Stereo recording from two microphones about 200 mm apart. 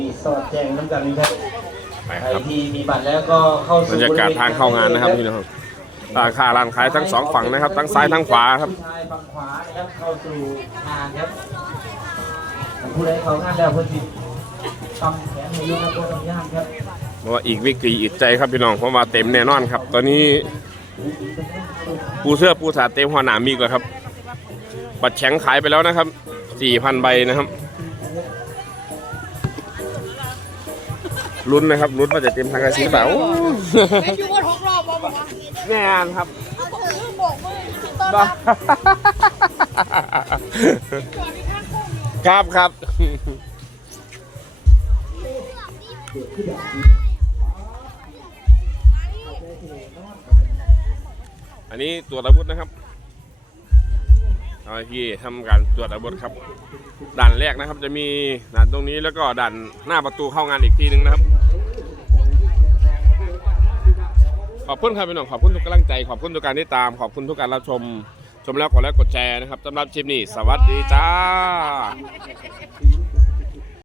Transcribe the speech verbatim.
สอดแจงน้ำกันครับใครที่มีบัตรแล้วก็เข้าสู่บรรยากาศทางเข้างานนะครับนี่นะครับราคาร้านขายทั้งสองฝั่งนะครับทั้งซ้ายทั้งขวาครับฝั่งขวานะครับเข้าสู่งานครับผู้ใดเข้างานแล้วเพื่อนที่ทำแขนให้ยุ่งนะโคตรยากครับเพราะว่าอีกวิกฤตอิดใจครับพี่น้องเพราะว่าเต็มแน่นอนครับตอนนี้ปูเสื้อปูสาเต็มหัวหนามมีกแล้วครับบัตรแข็งขายไปแล้วนะครับ สี่พัน ใบนะครับลุ้นนะครับลุ้นว่าจะเต็มทางกระสีเปล่าแน่นครับครับครับอันนี้ตรวจอาวุธนะครับเอาพี่ทำการตรวจอาวุธครับด่านแรกนะครับจะมีด่านตรงนี้แล้วก็ด่านหน้าประตูเข้างานอีกทีนึงนะครับขอบคุณครับพี่น้องขอบคุณทุกกำลังใจขอบคุณทุกการติดตามขอบคุณทุกการรับชมชมแล้วกดไลค์กดแชร์นะครับสำหรับคลิปนี้สวัสดีจ้า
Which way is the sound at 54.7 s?
10° left (ahead or behind).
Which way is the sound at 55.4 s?
Centre (ahead or behind).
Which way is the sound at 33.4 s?
25° left (ahead or behind).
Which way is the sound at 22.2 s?
10° left (ahead or behind).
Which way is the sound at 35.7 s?
10° left (ahead or behind).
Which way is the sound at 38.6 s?
15° left (ahead or behind).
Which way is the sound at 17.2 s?
10° left (ahead or behind).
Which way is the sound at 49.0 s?
45° left (ahead or behind).